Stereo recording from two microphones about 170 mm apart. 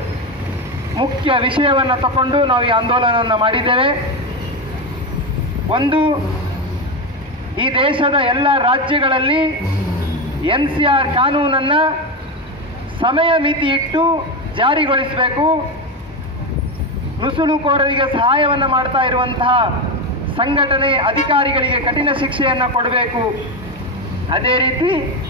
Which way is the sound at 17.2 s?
30° right (ahead or behind).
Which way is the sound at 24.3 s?
30° right (ahead or behind).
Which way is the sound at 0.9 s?
30° right (ahead or behind).